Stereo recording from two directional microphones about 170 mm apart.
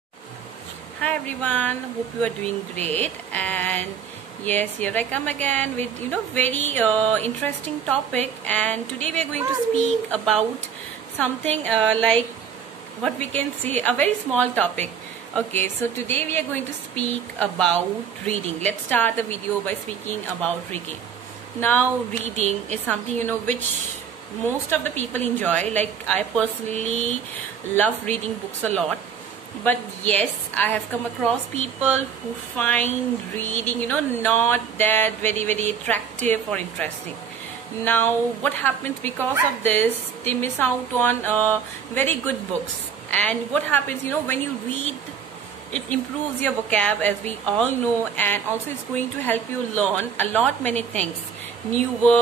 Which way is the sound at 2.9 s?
10° left (ahead or behind).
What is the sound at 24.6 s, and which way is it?
A woman's voice, 10° left (ahead or behind).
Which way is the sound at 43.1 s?
10° left (ahead or behind).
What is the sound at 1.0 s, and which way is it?
Speech, 10° left (ahead or behind).